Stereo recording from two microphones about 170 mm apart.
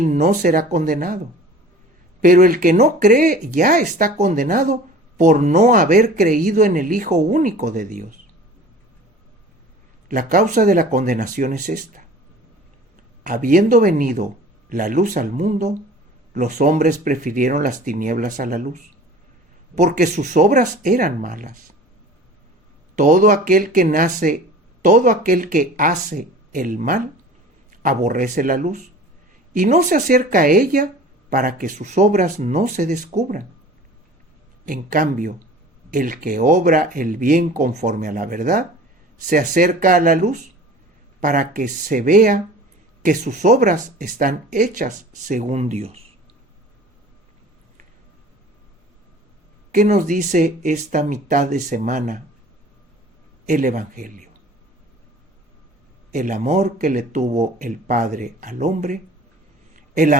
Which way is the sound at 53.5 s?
50° right (ahead or behind).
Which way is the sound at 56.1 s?
45° right (ahead or behind).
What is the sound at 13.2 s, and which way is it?
Speech, 50° right (ahead or behind).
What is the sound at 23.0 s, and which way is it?
Speech, 50° right (ahead or behind).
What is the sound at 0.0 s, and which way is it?
Speech, 50° right (ahead or behind).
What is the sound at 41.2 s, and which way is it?
Speech, 55° right (ahead or behind).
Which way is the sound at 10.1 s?
50° right (ahead or behind).